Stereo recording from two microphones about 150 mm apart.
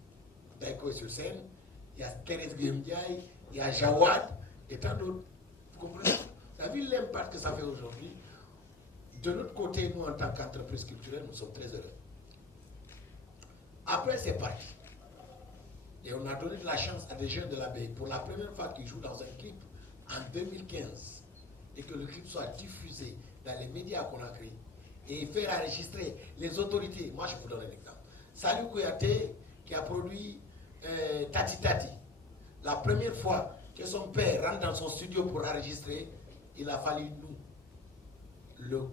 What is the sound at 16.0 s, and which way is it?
A man's voice, 10° right (ahead or behind).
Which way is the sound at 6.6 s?
10° right (ahead or behind).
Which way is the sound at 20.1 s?
10° right (ahead or behind).